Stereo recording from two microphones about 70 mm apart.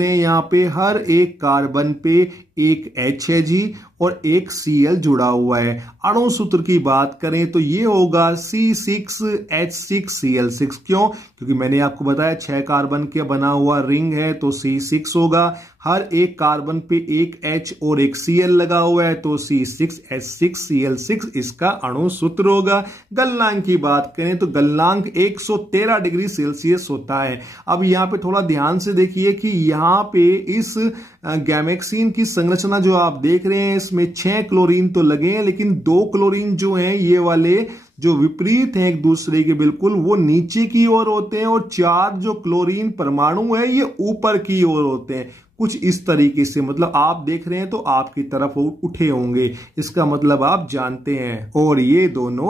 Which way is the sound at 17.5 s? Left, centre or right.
Right.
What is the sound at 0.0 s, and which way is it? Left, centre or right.
Speech, right.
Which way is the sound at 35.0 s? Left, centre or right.
Right.